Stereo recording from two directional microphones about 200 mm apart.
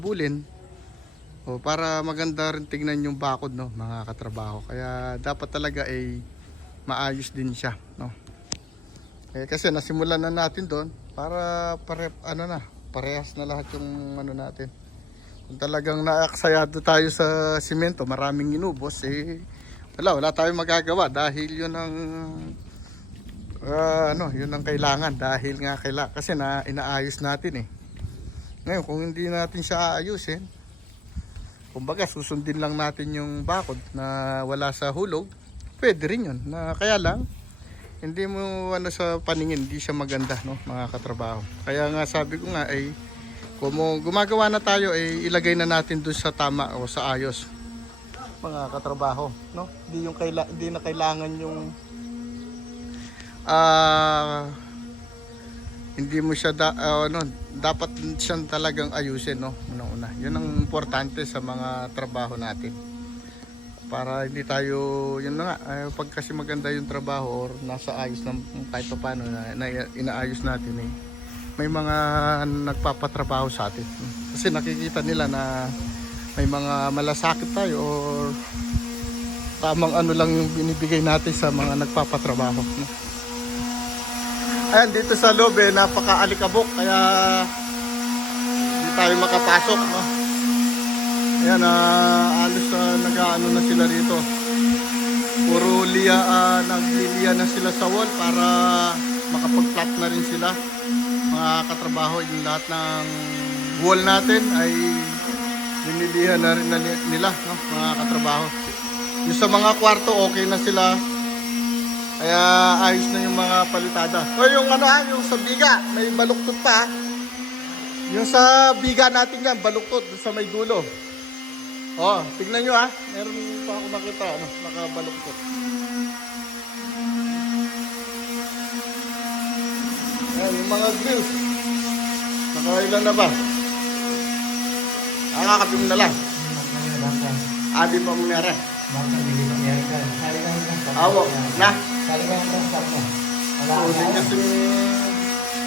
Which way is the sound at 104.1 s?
5° right (ahead or behind).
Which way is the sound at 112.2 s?
Centre (ahead or behind).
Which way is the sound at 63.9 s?
5° left (ahead or behind).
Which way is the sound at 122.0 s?
5° left (ahead or behind).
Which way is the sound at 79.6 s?
Centre (ahead or behind).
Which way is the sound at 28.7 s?
15° left (ahead or behind).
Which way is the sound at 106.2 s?
10° right (ahead or behind).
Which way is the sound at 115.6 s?
20° left (ahead or behind).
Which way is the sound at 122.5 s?
15° left (ahead or behind).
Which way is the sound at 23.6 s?
10° left (ahead or behind).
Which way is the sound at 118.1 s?
15° left (ahead or behind).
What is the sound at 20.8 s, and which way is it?
Speech, 5° left (ahead or behind).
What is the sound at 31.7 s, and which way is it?
Speech, 10° left (ahead or behind).